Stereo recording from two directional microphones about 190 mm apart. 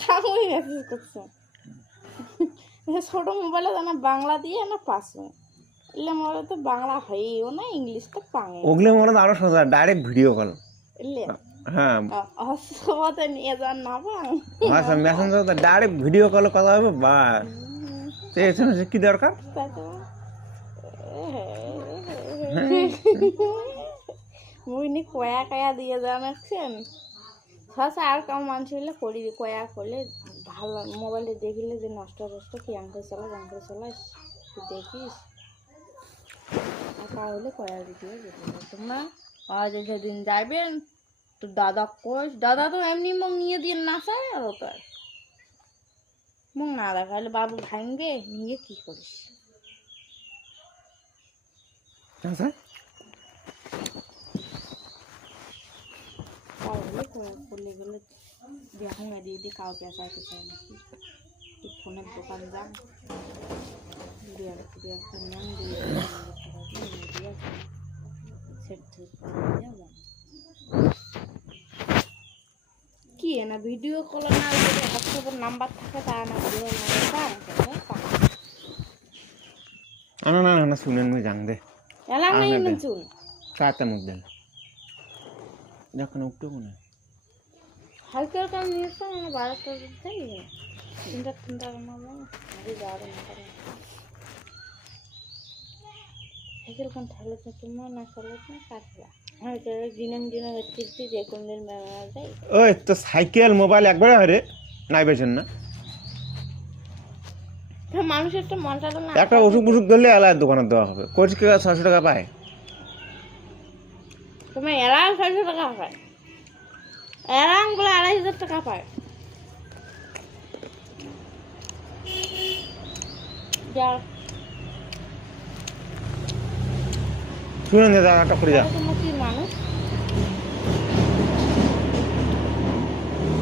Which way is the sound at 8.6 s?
65° right (ahead or behind).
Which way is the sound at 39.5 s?
25° left (ahead or behind).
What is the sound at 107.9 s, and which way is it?
Speech, 5° right (ahead or behind).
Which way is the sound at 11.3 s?
65° right (ahead or behind).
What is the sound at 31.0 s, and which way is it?
Speech, 15° right (ahead or behind).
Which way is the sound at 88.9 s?
15° left (ahead or behind).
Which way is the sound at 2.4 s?
25° right (ahead or behind).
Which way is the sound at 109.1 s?
45° right (ahead or behind).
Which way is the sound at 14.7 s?
65° right (ahead or behind).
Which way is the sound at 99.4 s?
Centre (ahead or behind).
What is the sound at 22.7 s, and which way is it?
Music, 15° right (ahead or behind).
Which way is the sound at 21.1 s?
25° right (ahead or behind).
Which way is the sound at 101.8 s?
40° right (ahead or behind).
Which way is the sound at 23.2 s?
15° right (ahead or behind).